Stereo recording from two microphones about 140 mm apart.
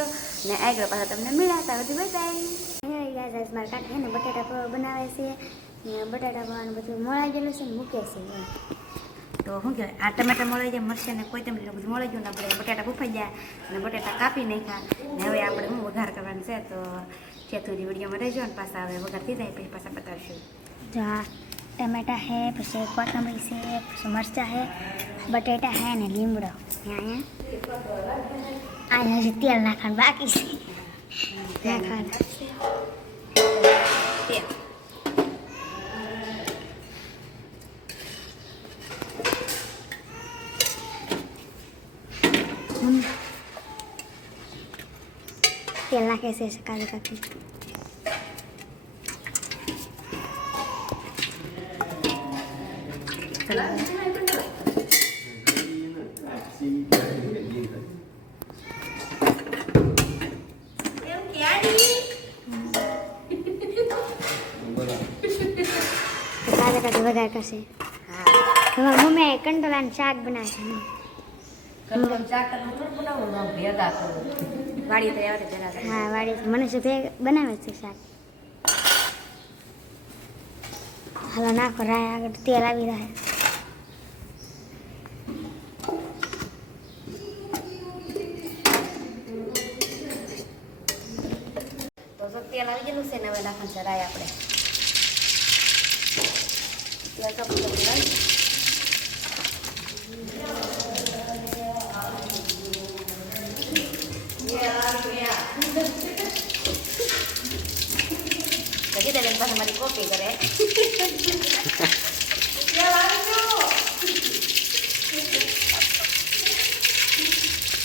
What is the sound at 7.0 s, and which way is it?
A woman's voice, 20° left (ahead or behind).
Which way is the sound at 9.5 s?
Centre (ahead or behind).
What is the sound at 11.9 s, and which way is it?
A woman's voice, 5° left (ahead or behind).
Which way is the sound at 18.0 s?
Centre (ahead or behind).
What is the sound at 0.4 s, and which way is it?
Speech, 20° right (ahead or behind).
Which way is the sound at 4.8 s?
15° left (ahead or behind).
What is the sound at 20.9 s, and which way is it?
A woman's voice, 10° left (ahead or behind).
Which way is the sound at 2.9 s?
15° left (ahead or behind).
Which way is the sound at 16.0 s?
Centre (ahead or behind).